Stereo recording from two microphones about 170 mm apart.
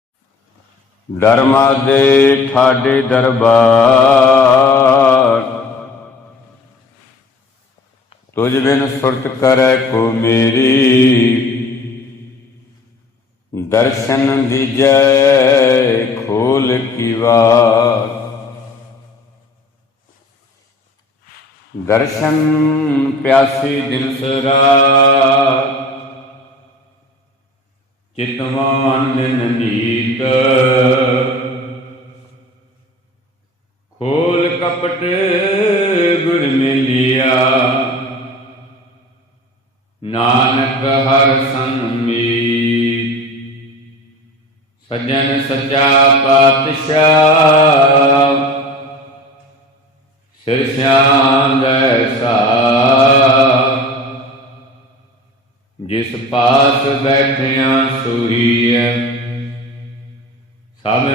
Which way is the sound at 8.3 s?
15° left (ahead or behind).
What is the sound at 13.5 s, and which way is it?
Mantra, 15° left (ahead or behind).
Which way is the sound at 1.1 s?
15° left (ahead or behind).